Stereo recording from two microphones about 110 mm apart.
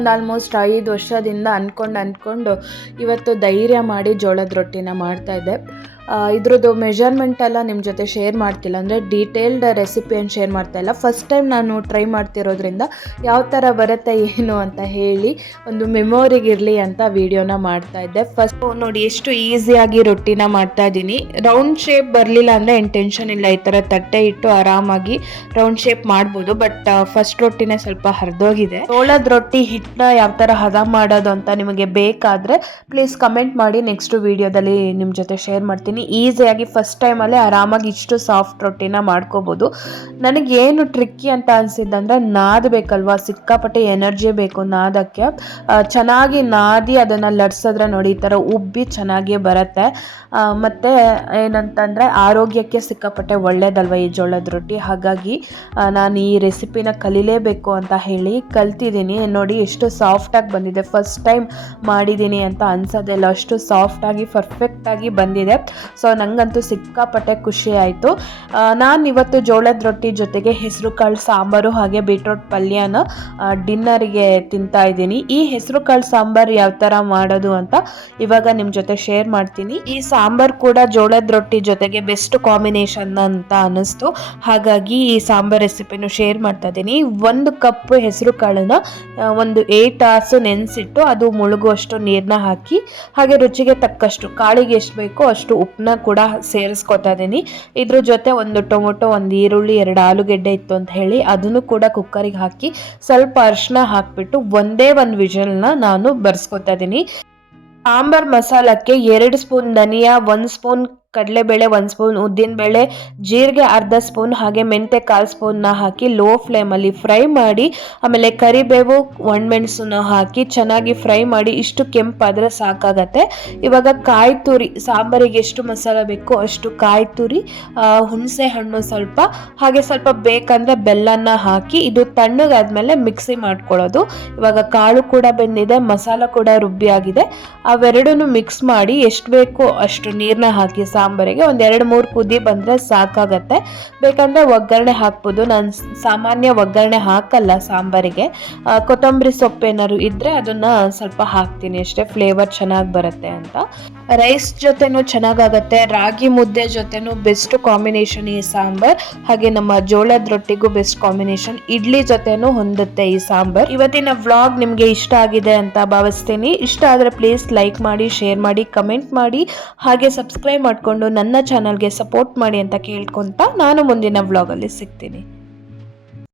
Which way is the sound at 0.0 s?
20° right (ahead or behind).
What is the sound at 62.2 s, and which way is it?
A woman's voice, 30° right (ahead or behind).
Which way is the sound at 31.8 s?
55° right (ahead or behind).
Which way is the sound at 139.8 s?
80° right.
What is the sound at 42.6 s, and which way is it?
Speech, 40° right (ahead or behind).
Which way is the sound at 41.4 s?
25° right (ahead or behind).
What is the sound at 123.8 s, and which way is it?
A woman's voice, 55° right (ahead or behind).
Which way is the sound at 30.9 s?
50° right (ahead or behind).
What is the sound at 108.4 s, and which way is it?
Speech, 55° right (ahead or behind).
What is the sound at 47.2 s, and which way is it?
A woman's voice, 30° right (ahead or behind).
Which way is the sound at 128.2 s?
70° right (ahead or behind).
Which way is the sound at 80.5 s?
65° right (ahead or behind).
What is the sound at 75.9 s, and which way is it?
A woman's voice, 40° right (ahead or behind).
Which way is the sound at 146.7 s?
50° right (ahead or behind).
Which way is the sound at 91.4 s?
50° right (ahead or behind).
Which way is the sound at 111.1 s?
60° right (ahead or behind).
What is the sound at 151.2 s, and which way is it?
Speech, 55° right (ahead or behind).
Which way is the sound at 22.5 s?
90° right.